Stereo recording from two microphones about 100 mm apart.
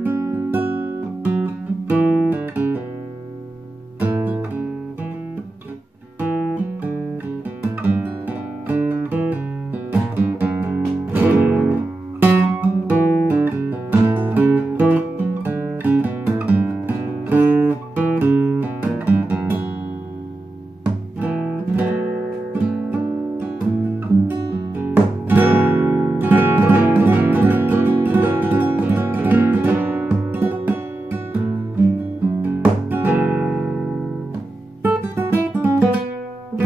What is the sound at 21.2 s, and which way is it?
Music, 10° right (ahead or behind).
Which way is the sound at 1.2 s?
15° right (ahead or behind).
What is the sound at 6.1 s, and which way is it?
Guitar, 15° right (ahead or behind).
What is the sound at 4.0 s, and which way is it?
Guitar, 20° right (ahead or behind).